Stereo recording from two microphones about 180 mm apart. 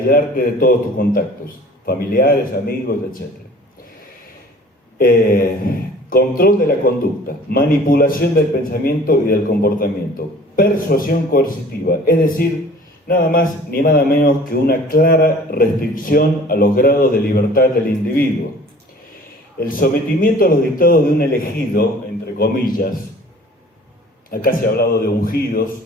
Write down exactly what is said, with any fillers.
Ayudarte de todos tus contactos, familiares, amigos, etcétera. Eh, control de la conducta, manipulación del pensamiento y del comportamiento, persuasión coercitiva, es decir, nada más ni nada menos que una clara restricción a los grados de libertad del individuo. El sometimiento a los dictados de un elegido, entre comillas, acá se ha hablado de ungidos,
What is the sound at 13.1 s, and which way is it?
Speech, 55° left (ahead or behind).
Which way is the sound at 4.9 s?
55° left (ahead or behind).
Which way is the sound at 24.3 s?
55° left (ahead or behind).